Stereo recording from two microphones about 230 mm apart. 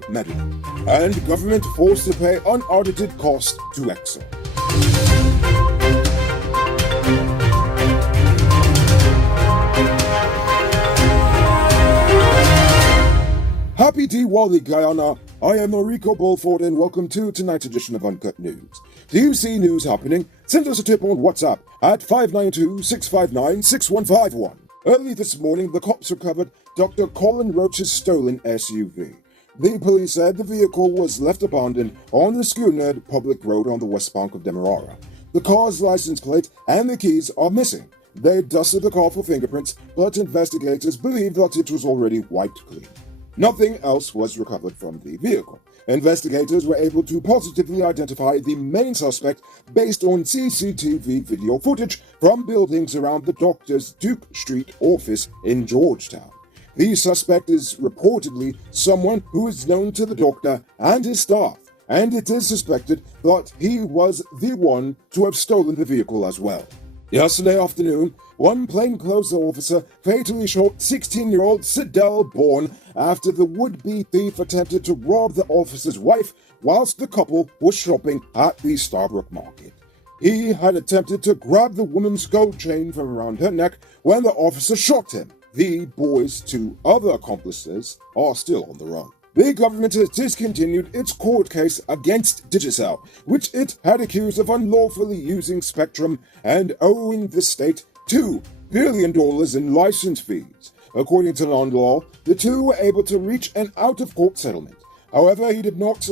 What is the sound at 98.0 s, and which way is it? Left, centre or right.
Speech, left.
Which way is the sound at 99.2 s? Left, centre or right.
Left.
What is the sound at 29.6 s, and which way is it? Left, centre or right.
Speech, left.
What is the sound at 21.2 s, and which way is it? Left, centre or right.
Speech, left.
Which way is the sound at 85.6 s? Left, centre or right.
Left.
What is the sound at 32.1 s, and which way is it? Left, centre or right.
Speech, left.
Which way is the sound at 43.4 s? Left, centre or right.
Left.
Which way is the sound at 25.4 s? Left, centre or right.
Left.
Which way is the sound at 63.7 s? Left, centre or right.
Left.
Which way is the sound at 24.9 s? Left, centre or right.
Left.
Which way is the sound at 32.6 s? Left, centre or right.
Left.